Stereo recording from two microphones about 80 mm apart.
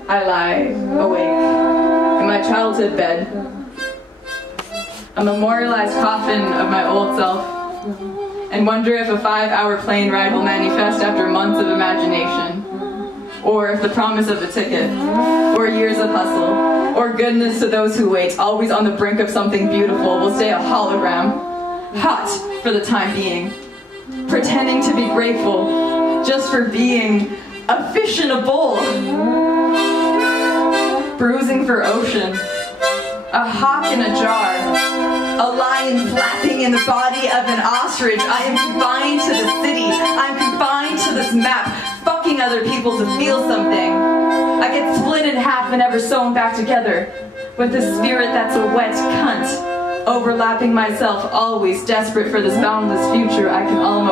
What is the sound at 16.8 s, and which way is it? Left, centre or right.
Speech, centre.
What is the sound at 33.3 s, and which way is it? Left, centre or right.
Speech, centre.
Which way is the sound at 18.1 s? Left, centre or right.
Centre.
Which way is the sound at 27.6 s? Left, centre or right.
Centre.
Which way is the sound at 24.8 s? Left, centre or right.
Centre.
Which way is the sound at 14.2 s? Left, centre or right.
Centre.